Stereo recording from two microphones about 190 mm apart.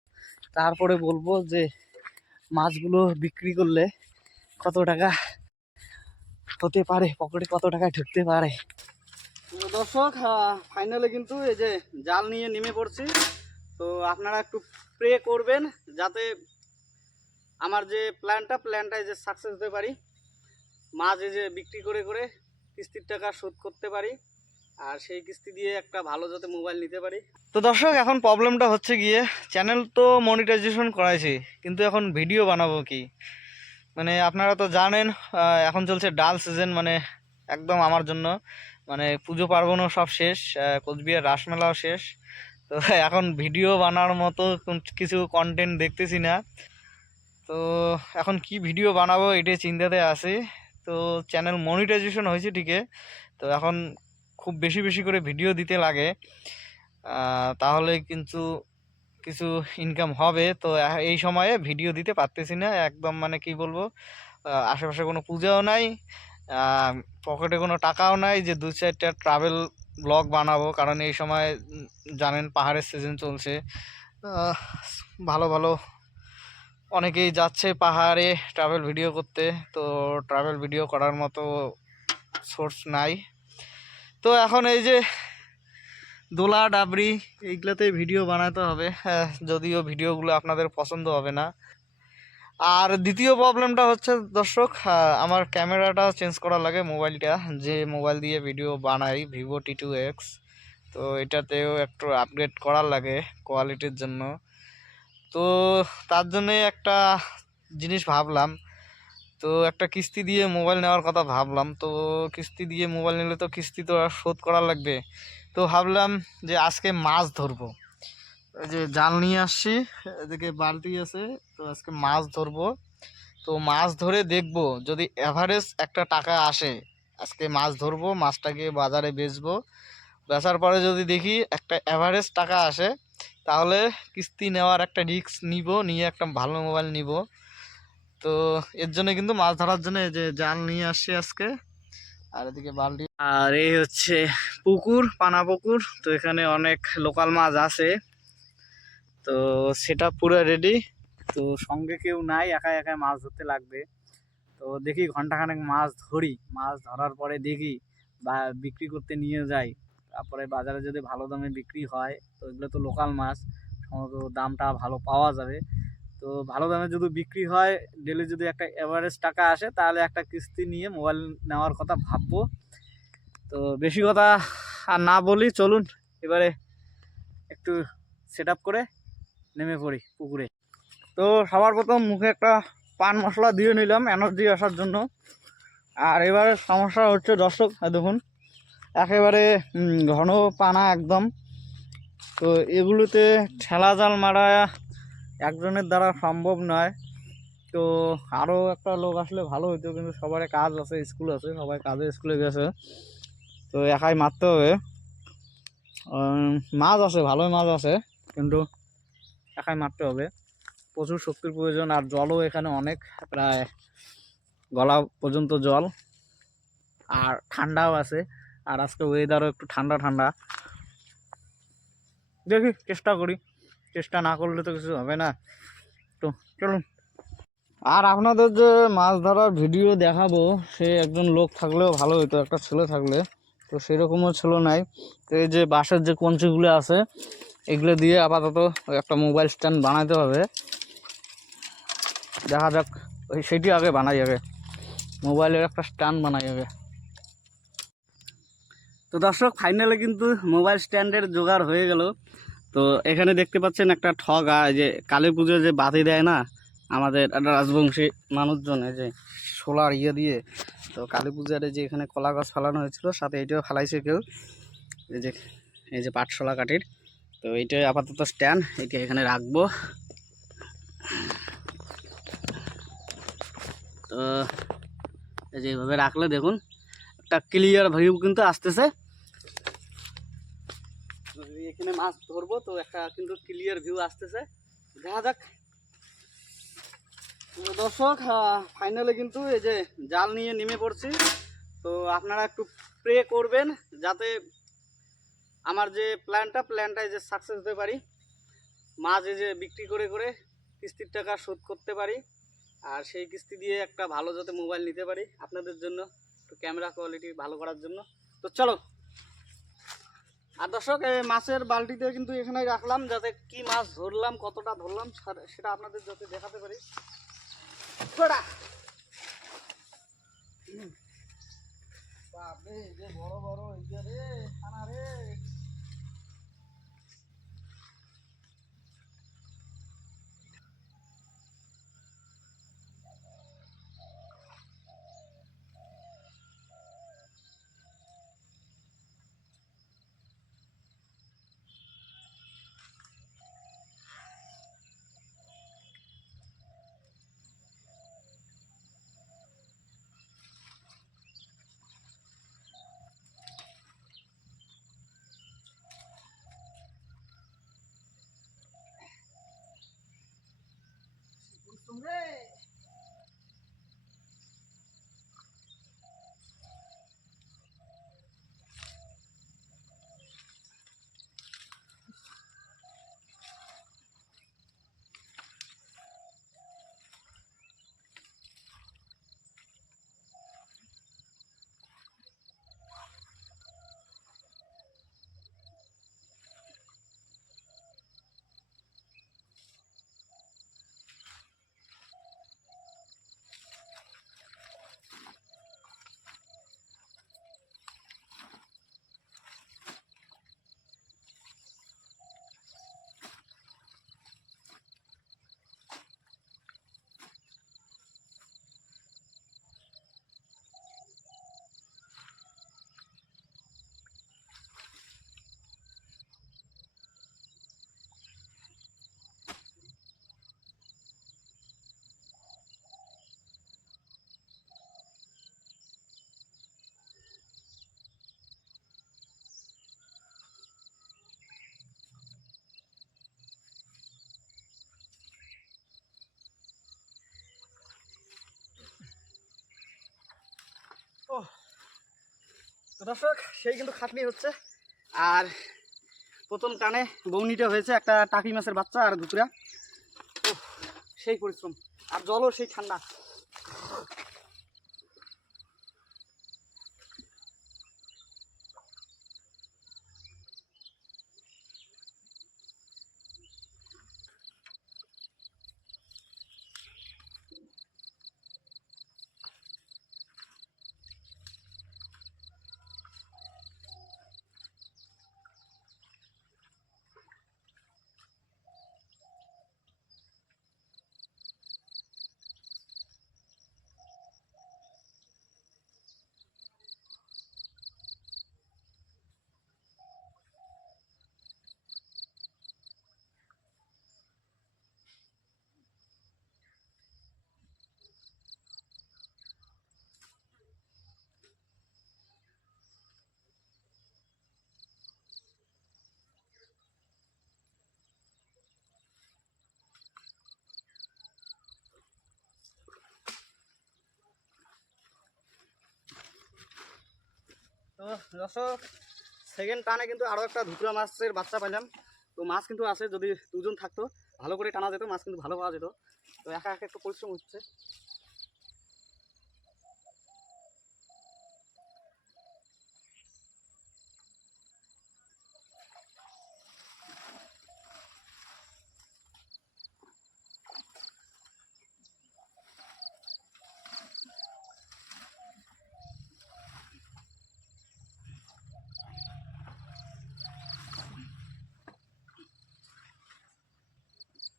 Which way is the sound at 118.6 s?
Centre (ahead or behind).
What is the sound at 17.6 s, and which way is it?
A man's voice, centre (ahead or behind).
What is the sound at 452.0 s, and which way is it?
Wild animals, 5° right (ahead or behind).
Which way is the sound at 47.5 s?
5° right (ahead or behind).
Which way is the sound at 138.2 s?
Centre (ahead or behind).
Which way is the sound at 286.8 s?
15° right (ahead or behind).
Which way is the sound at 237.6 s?
5° right (ahead or behind).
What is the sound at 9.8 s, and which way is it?
Speech, 25° right (ahead or behind).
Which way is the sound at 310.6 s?
Centre (ahead or behind).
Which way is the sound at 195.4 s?
10° right (ahead or behind).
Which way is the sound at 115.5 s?
5° right (ahead or behind).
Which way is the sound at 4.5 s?
10° right (ahead or behind).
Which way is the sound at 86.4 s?
Centre (ahead or behind).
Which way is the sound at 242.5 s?
5° left (ahead or behind).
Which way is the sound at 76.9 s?
5° right (ahead or behind).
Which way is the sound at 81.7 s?
20° left (ahead or behind).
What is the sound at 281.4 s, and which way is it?
Speech, 25° right (ahead or behind).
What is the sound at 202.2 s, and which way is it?
Speech, 10° left (ahead or behind).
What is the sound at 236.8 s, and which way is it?
Speech, 20° right (ahead or behind).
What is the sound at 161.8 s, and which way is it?
Speech, 5° right (ahead or behind).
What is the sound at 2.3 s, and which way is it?
A man's voice, 5° right (ahead or behind).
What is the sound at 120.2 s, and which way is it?
Speech, 20° left (ahead or behind).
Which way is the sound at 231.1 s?
45° left (ahead or behind).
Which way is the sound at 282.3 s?
15° right (ahead or behind).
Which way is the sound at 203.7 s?
10° left (ahead or behind).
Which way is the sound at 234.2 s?
20° left (ahead or behind).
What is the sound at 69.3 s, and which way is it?
Speech, 5° right (ahead or behind).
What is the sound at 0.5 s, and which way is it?
A man's voice, 5° left (ahead or behind).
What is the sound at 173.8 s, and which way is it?
Speech, 5° right (ahead or behind).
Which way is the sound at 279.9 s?
30° right (ahead or behind).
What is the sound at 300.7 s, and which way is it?
Speech, centre (ahead or behind).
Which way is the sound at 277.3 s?
Centre (ahead or behind).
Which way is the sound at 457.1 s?
35° left (ahead or behind).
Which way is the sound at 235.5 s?
Centre (ahead or behind).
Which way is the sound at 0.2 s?
20° right (ahead or behind).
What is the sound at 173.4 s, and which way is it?
Speech, 25° right (ahead or behind).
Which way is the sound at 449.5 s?
Centre (ahead or behind).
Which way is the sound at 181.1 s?
Centre (ahead or behind).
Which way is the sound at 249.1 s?
15° right (ahead or behind).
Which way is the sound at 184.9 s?
15° right (ahead or behind).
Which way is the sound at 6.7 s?
15° left (ahead or behind).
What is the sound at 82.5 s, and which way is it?
Speech, 5° right (ahead or behind).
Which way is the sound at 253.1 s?
5° right (ahead or behind).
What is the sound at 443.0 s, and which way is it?
Speech, 10° right (ahead or behind).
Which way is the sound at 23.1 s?
Centre (ahead or behind).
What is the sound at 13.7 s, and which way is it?
A man's voice, 10° right (ahead or behind).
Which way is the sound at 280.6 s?
20° right (ahead or behind).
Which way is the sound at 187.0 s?
15° left (ahead or behind).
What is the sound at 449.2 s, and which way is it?
Speech, 5° left (ahead or behind).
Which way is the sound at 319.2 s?
Centre (ahead or behind).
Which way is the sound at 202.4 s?
20° left (ahead or behind).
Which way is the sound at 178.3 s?
10° right (ahead or behind).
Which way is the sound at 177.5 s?
10° right (ahead or behind).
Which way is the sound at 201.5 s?
30° right (ahead or behind).